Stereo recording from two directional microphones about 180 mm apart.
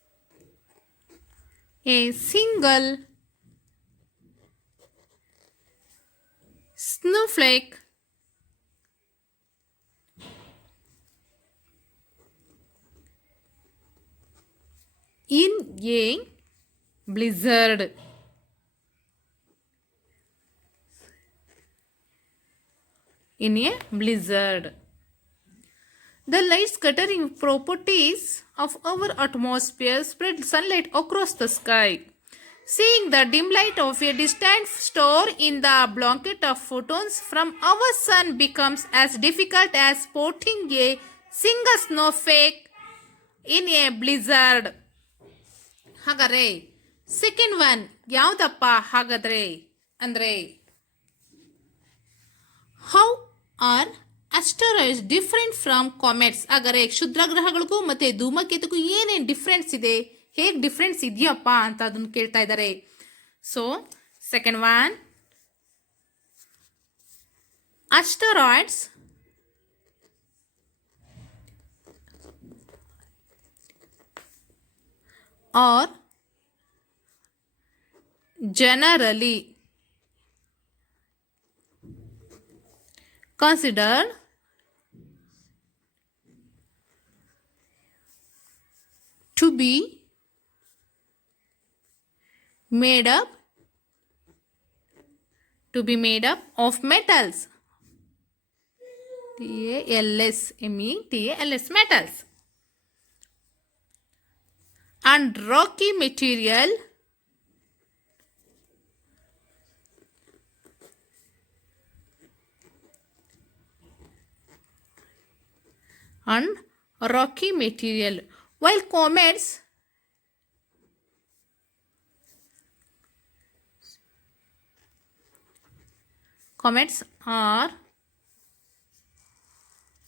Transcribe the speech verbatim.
A single snowflake in a blizzard. In a blizzard. The light scattering properties of our atmosphere spread sunlight across the sky. Seeing the dim light of a distant star in the blanket of photons from our sun becomes as difficult as spotting a single snowflake in a blizzard. ಹಾಗಾದ್ರೆ second one ಯಾವುದಪ್ಪ ಹಾಗಾದ್ರೆ ಅಂದ್ರೆ how are ಅಸ್ಟರಾಯ್ಡ್ಸ್ different from comets. ಹಾಗಾದ್ರೆ ಕ್ಷುದ್ರ ಗ್ರಹಗಳಿಗೂ ಮತ್ತೆ ಧೂಮಕೇತುಗೂ ಏನೇನು difference ಇದೆ, ಹೇಗೆ difference ಇದೆಯಪ್ಪ ಅಂತ ಅದನ್ನು ಕೇಳ್ತಾ ಇದ್ದಾರೆ. So second one, ಅಸ್ಟರಾಯ್ಡ್ಸ್ are generally considered to be made up to be made up of metals. T A L S M E T A L S metals and rocky material and rocky material, while comets comets are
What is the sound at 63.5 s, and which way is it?
A woman's voice, centre (ahead or behind).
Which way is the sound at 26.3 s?
10° left (ahead or behind).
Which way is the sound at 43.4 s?
10° left (ahead or behind).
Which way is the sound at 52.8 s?
25° left (ahead or behind).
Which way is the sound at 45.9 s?
20° left (ahead or behind).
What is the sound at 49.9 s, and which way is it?
A woman's voice, 25° left (ahead or behind).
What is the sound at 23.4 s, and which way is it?
A woman's voice, 10° left (ahead or behind).